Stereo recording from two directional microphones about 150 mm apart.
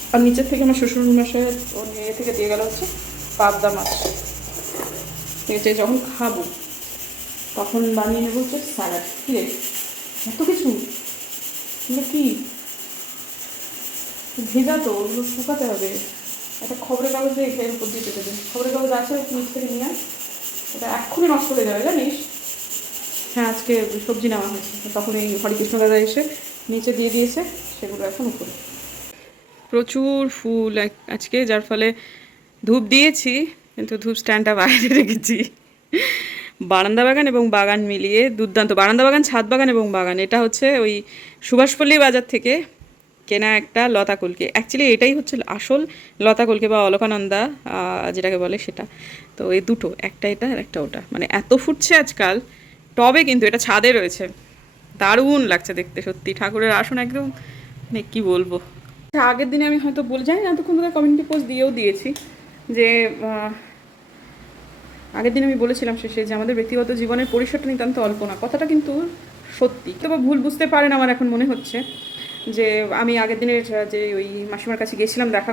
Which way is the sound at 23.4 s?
Centre (ahead or behind).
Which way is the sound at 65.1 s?
20° left (ahead or behind).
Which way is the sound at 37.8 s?
15° left (ahead or behind).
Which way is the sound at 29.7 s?
Centre (ahead or behind).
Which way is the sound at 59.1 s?
20° left (ahead or behind).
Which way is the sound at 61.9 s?
10° left (ahead or behind).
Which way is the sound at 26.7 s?
25° right (ahead or behind).